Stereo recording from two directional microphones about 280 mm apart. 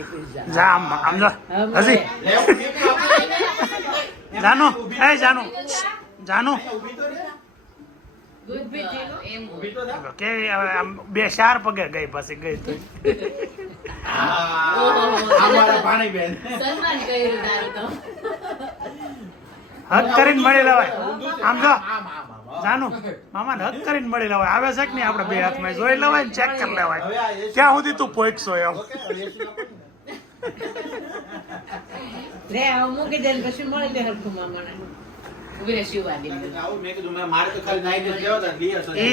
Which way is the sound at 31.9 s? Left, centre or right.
Right.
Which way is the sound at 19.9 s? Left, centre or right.
Centre.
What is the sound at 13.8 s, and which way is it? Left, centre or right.
Speech, centre.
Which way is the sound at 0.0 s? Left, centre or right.
Centre.